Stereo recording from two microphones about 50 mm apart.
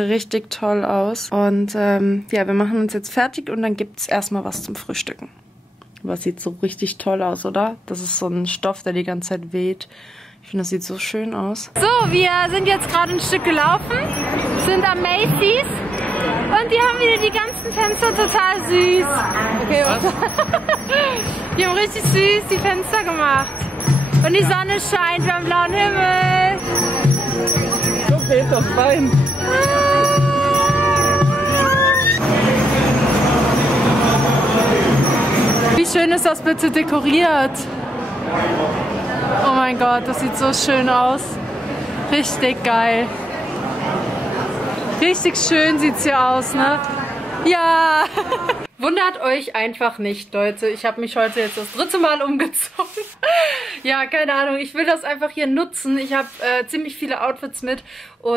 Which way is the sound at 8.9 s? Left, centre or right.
Centre.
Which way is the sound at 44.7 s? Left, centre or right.
Centre.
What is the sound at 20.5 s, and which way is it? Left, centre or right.
Vehicle, right.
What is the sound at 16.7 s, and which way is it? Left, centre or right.
Speech, centre.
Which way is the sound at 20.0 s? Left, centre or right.
Right.